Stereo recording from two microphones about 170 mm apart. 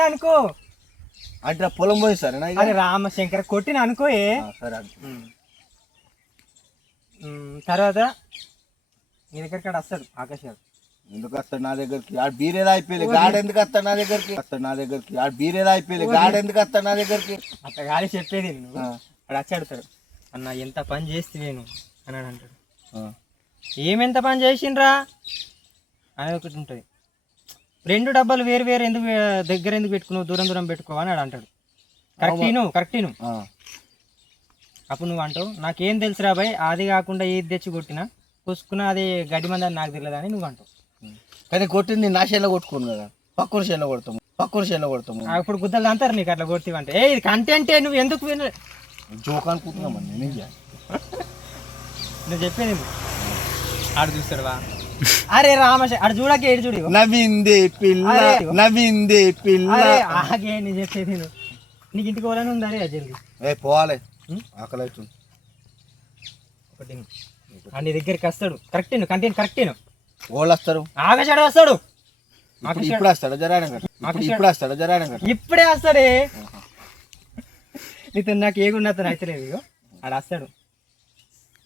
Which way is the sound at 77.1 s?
Centre (ahead or behind).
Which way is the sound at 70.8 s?
5° right (ahead or behind).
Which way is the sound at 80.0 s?
5° left (ahead or behind).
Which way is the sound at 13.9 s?
5° right (ahead or behind).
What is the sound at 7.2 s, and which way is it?
A man's voice, 5° right (ahead or behind).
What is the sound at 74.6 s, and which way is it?
Speech, 15° right (ahead or behind).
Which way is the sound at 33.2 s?
5° right (ahead or behind).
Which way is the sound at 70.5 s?
25° right (ahead or behind).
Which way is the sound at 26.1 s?
5° right (ahead or behind).